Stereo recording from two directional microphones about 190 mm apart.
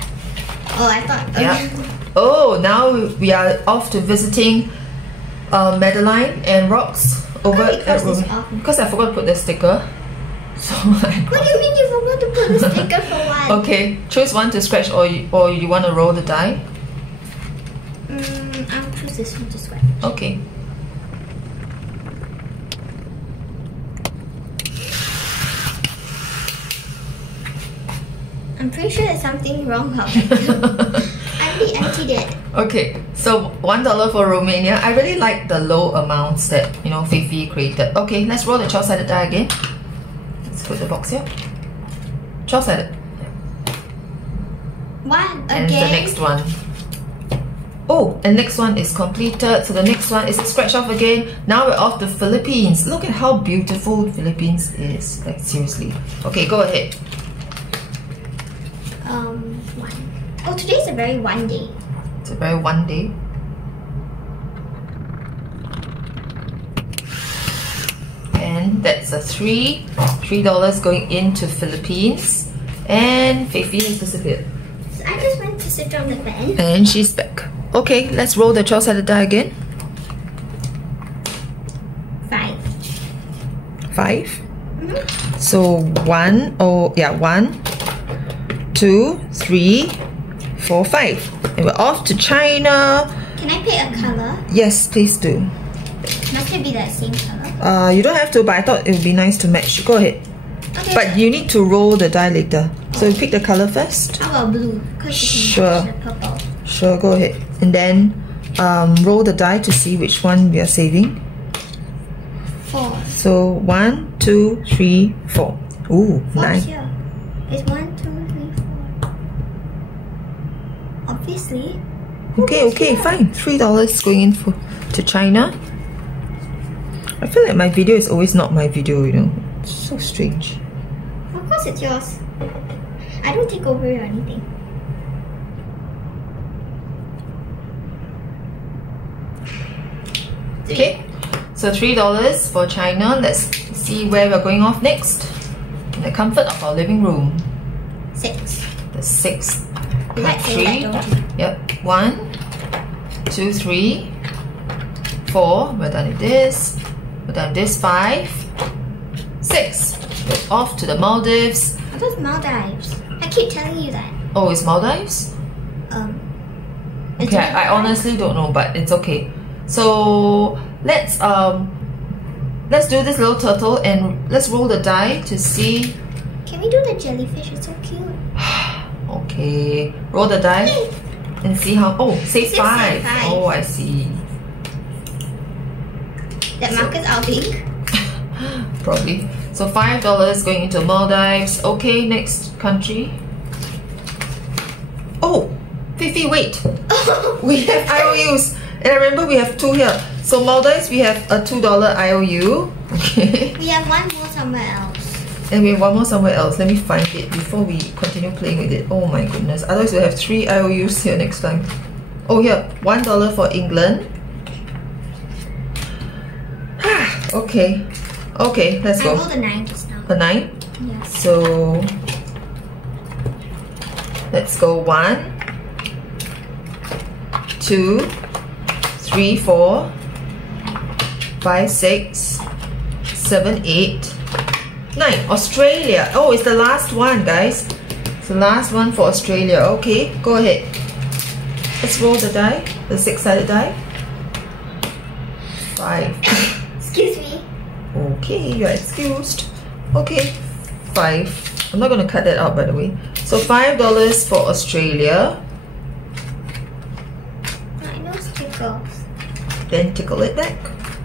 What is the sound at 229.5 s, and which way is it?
Speech, 5° right (ahead or behind).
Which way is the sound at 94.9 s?
10° left (ahead or behind).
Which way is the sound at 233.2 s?
Centre (ahead or behind).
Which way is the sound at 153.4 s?
Centre (ahead or behind).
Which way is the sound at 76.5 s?
Centre (ahead or behind).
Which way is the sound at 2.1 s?
10° right (ahead or behind).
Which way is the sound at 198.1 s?
Centre (ahead or behind).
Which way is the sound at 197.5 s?
20° right (ahead or behind).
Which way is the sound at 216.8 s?
5° right (ahead or behind).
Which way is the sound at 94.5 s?
Centre (ahead or behind).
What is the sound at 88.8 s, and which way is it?
A woman's voice, centre (ahead or behind).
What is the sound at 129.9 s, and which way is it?
Speech, 15° right (ahead or behind).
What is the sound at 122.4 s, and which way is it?
Speech, 15° left (ahead or behind).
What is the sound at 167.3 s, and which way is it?
Speech, 5° right (ahead or behind).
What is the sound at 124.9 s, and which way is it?
Speech, 15° left (ahead or behind).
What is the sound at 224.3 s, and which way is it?
Speech, 5° right (ahead or behind).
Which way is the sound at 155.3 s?
Centre (ahead or behind).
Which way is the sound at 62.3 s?
Centre (ahead or behind).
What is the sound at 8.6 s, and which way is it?
Speech, 10° right (ahead or behind).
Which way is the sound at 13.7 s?
5° right (ahead or behind).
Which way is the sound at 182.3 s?
10° right (ahead or behind).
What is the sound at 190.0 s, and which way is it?
A woman's voice, centre (ahead or behind).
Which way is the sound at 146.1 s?
5° right (ahead or behind).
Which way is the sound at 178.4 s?
5° right (ahead or behind).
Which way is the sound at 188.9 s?
15° right (ahead or behind).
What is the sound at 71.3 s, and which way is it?
A woman's voice, centre (ahead or behind).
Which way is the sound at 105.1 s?
5° left (ahead or behind).